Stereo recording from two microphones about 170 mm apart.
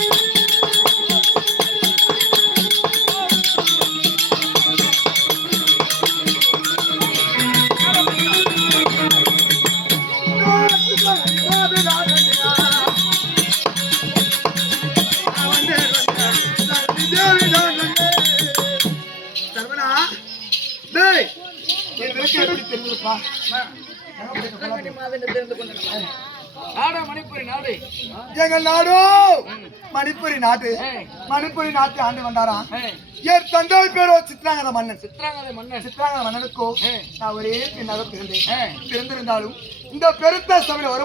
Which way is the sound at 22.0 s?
10° left (ahead or behind).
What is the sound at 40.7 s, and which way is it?
A man's voice, 10° left (ahead or behind).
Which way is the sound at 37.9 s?
Centre (ahead or behind).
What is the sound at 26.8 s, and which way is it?
A man's voice, 5° left (ahead or behind).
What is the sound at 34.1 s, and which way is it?
Speech, 25° left (ahead or behind).